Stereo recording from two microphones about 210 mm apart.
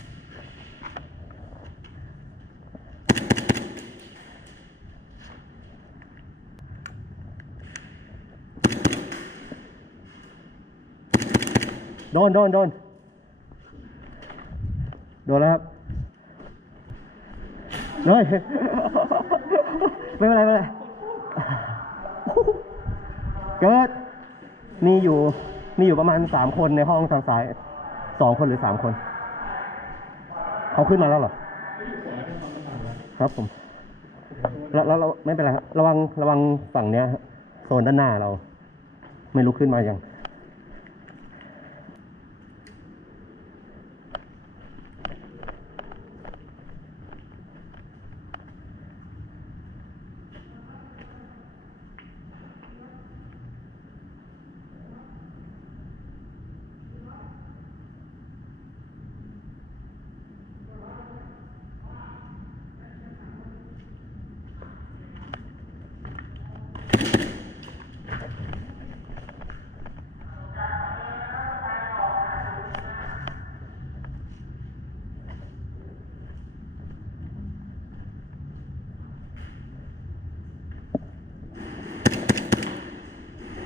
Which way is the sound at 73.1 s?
35° right (ahead or behind).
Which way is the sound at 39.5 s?
35° right (ahead or behind).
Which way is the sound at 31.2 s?
40° right (ahead or behind).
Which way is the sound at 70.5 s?
45° right (ahead or behind).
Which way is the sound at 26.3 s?
35° right (ahead or behind).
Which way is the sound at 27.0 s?
35° right (ahead or behind).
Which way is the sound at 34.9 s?
35° right (ahead or behind).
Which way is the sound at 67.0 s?
35° right (ahead or behind).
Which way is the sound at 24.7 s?
10° left (ahead or behind).